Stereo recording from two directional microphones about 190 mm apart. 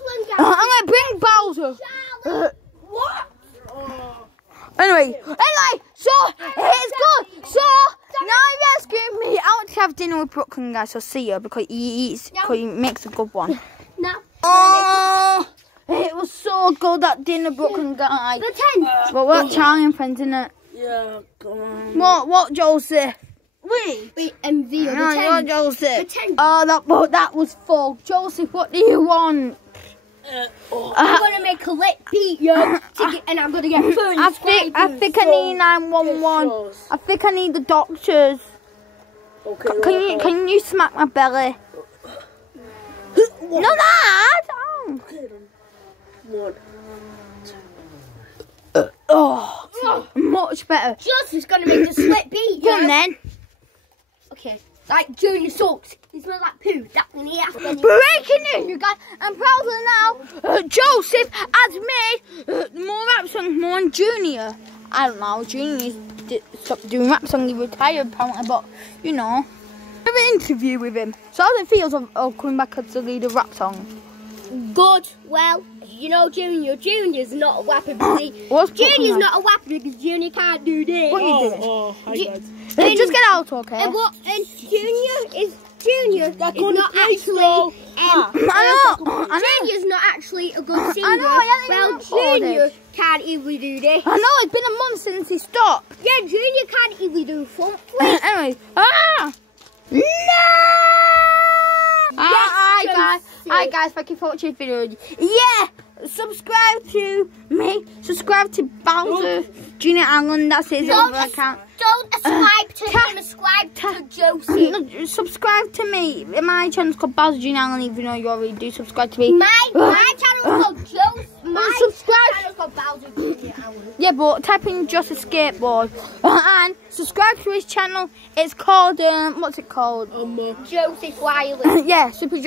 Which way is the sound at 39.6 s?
Centre (ahead or behind).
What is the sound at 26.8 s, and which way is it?
A woman's voice, 10° left (ahead or behind).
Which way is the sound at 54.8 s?
50° right (ahead or behind).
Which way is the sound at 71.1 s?
5° right (ahead or behind).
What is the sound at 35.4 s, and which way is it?
A child's voice, 5° right (ahead or behind).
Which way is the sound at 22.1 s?
Centre (ahead or behind).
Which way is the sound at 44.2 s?
5° right (ahead or behind).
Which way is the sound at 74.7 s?
35° right (ahead or behind).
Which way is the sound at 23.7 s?
5° left (ahead or behind).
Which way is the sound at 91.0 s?
10° right (ahead or behind).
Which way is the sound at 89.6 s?
55° right (ahead or behind).